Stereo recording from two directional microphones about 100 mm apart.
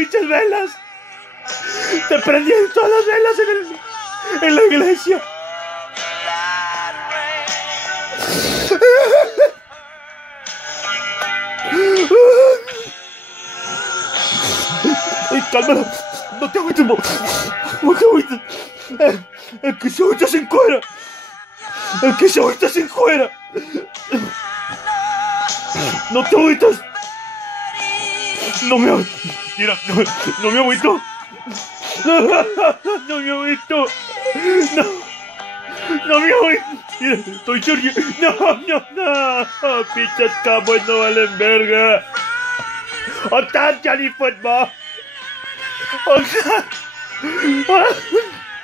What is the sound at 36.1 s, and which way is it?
A man's voice, 20° left (ahead or behind).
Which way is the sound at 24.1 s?
30° left (ahead or behind).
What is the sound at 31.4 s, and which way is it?
Speech, 25° left (ahead or behind).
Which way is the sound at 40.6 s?
50° left (ahead or behind).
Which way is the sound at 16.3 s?
30° left (ahead or behind).